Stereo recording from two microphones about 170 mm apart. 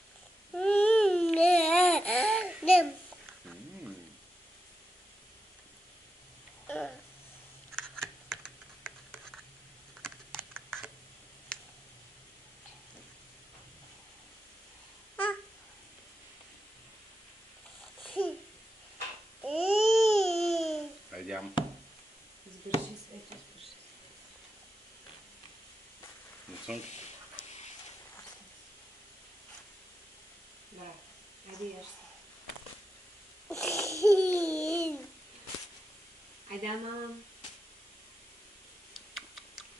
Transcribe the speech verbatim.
Пойдем. Сбершись, эти сбершись. Лицом. Да, одеешься. Айда, мам.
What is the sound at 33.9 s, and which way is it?
Laughter, 20° right (ahead or behind).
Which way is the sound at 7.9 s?
5° left (ahead or behind).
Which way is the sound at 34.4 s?
20° right (ahead or behind).